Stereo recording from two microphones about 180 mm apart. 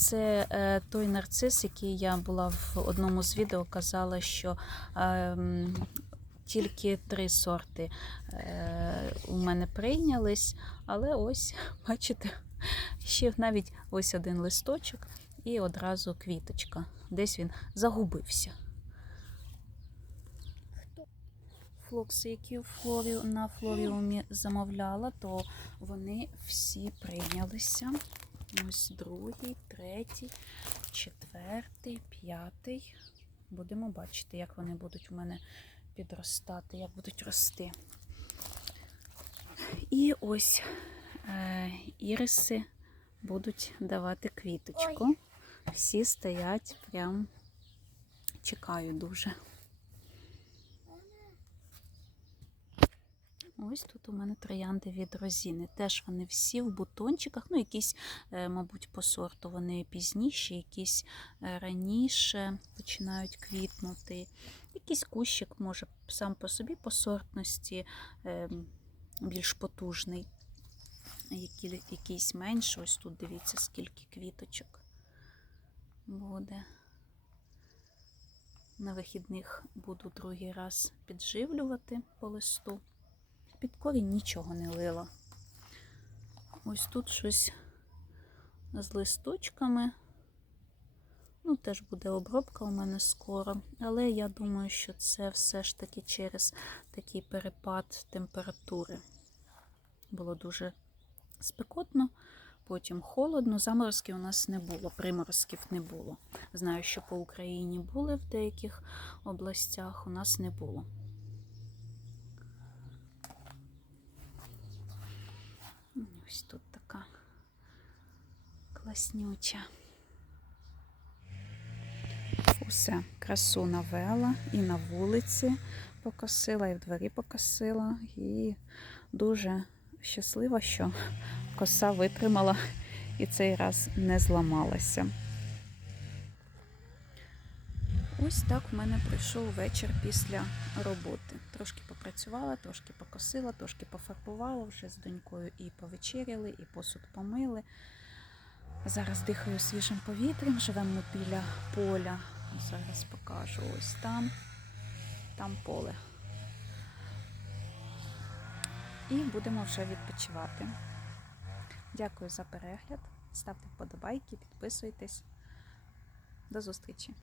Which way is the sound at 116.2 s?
5° left (ahead or behind).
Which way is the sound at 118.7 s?
5° left (ahead or behind).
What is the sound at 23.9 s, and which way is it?
Speech, 10° left (ahead or behind).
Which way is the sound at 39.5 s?
15° left (ahead or behind).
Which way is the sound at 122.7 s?
10° left (ahead or behind).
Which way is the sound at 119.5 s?
5° left (ahead or behind).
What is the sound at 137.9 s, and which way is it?
Speech, centre (ahead or behind).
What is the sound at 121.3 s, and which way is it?
Vehicle, 80° left.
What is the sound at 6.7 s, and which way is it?
Speech, 5° left (ahead or behind).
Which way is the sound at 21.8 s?
5° left (ahead or behind).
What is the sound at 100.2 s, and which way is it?
Speech, 15° left (ahead or behind).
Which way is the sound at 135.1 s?
55° left (ahead or behind).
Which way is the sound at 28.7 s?
5° left (ahead or behind).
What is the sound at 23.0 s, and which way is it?
Speech, 5° left (ahead or behind).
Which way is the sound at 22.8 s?
25° left (ahead or behind).